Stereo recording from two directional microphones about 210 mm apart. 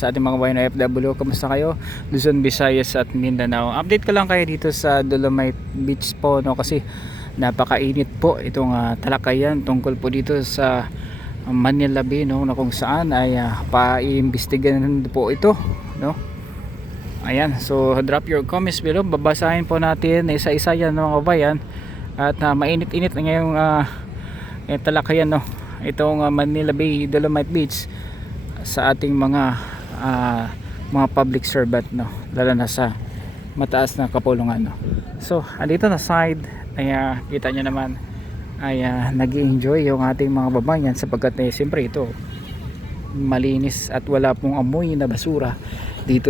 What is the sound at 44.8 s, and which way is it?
Speech, 20° left (ahead or behind).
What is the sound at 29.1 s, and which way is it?
Speech, 10° left (ahead or behind).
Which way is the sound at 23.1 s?
5° left (ahead or behind).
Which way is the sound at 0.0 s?
20° left (ahead or behind).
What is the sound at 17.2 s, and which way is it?
Speech, 10° left (ahead or behind).